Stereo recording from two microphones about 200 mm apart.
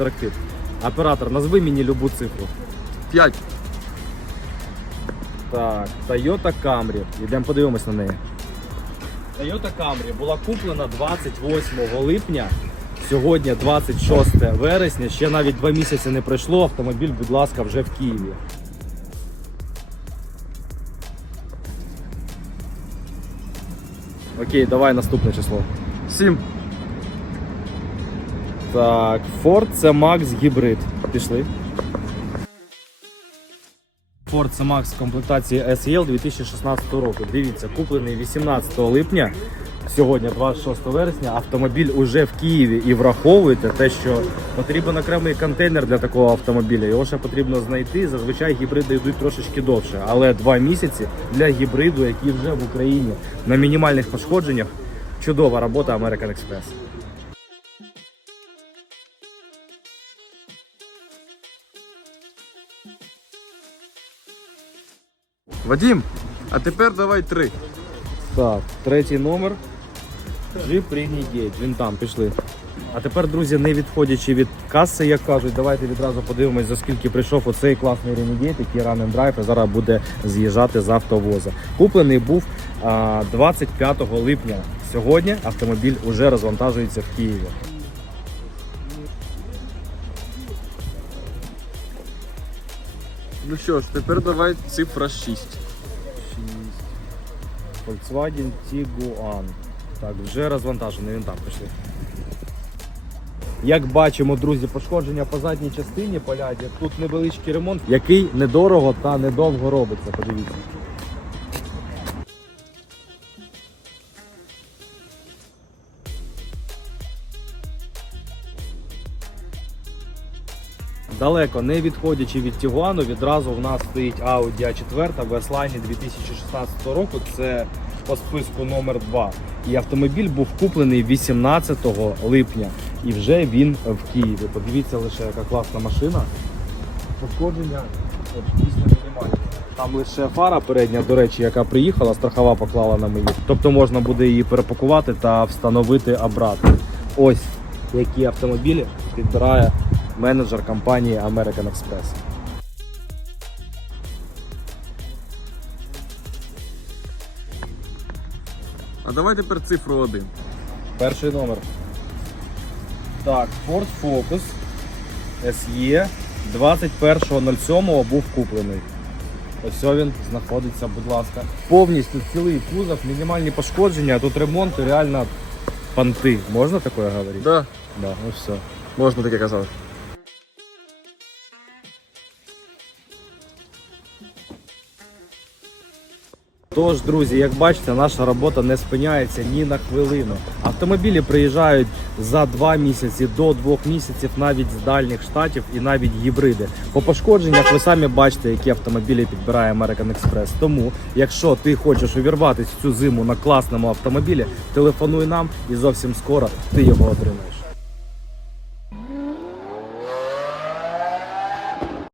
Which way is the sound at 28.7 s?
5° right (ahead or behind).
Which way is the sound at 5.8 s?
Centre (ahead or behind).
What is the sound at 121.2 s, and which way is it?
Speech, 5° right (ahead or behind).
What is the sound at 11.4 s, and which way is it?
Speech, centre (ahead or behind).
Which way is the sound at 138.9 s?
Centre (ahead or behind).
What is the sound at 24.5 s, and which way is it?
Speech, 5° right (ahead or behind).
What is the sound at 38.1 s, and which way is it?
Speech, 15° right (ahead or behind).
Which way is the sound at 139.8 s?
15° right (ahead or behind).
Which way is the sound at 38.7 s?
5° right (ahead or behind).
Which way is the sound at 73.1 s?
15° right (ahead or behind).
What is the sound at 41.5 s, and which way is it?
Speech, 15° right (ahead or behind).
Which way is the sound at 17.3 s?
15° right (ahead or behind).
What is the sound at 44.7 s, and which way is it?
Speech, 10° right (ahead or behind).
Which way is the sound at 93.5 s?
10° right (ahead or behind).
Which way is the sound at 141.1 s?
15° right (ahead or behind).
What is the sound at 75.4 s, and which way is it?
Speech, centre (ahead or behind).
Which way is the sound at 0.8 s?
5° right (ahead or behind).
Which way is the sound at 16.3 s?
5° right (ahead or behind).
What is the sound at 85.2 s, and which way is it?
Speech, 15° right (ahead or behind).